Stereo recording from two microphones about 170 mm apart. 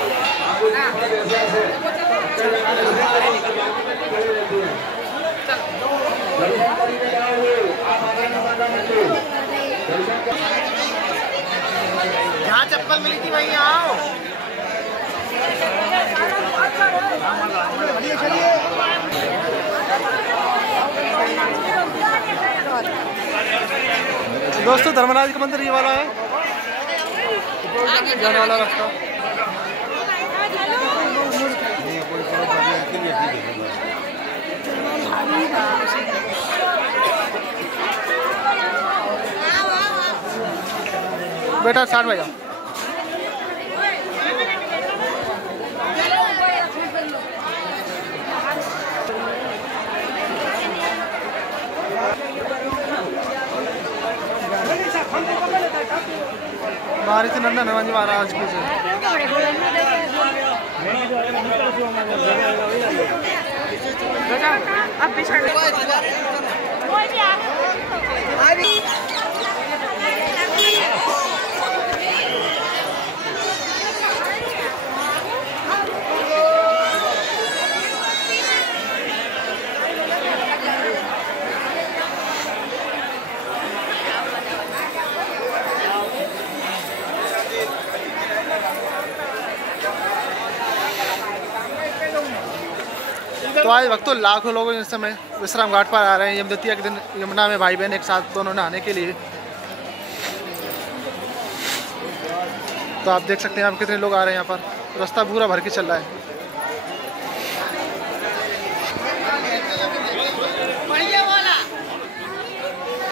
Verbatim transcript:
जहाँ चप्पल मिली थी वहीं आओ। दोस्तों धर्मराज का मंदिर ये वाला है, जाने वाला रास्ता। बेटा साठ बजा बाहर से नंदा नवाज महाराज की तो आज भक्तों लाखों लोग इस समय विश्राम घाट पर आ रहे हैं यमद्वितीया के दिन यमुना में भाई बहन एक साथ दोनों नहाने के लिए। तो आप देख सकते हैं आप कितने लोग आ रहे हैं यहाँ पर, रास्ता पूरा भर के चल रहा है।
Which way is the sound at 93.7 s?
5° right (ahead or behind).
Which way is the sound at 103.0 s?
5° left (ahead or behind).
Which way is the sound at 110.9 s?
90° left.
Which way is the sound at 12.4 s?
45° left (ahead or behind).